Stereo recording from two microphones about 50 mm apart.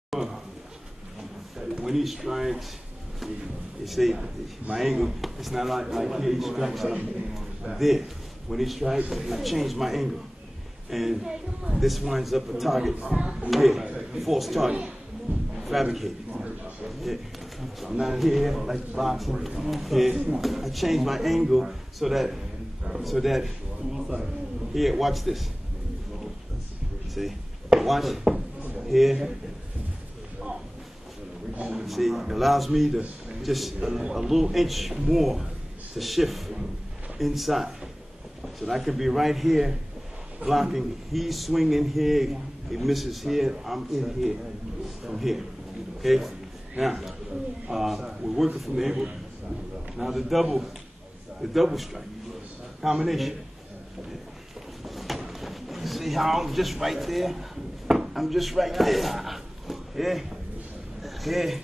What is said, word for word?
When he strikes, you see, my angle, it's not like, like here he strikes up there. When he strikes, I change my angle. And this winds up a target here, false target, fabricated. Yeah. So I'm not here, like boxing, here. I change my angle so that, so that, here, watch this. See, watch, here. See, it allows me to just a, a little inch more to shift inside. So that I can be right here blocking. He's swinging here, he misses here, I'm in here, from here. Okay? Now, uh, we're working from the angle. Now the double, the double strike, combination. See how I'm just right there? I'm just right there. Yeah. Yeah.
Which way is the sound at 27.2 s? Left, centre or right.
Centre.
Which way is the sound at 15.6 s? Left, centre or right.
Centre.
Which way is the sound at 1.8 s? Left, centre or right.
Centre.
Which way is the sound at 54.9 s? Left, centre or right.
Centre.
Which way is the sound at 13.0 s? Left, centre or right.
Centre.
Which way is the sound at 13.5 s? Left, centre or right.
Centre.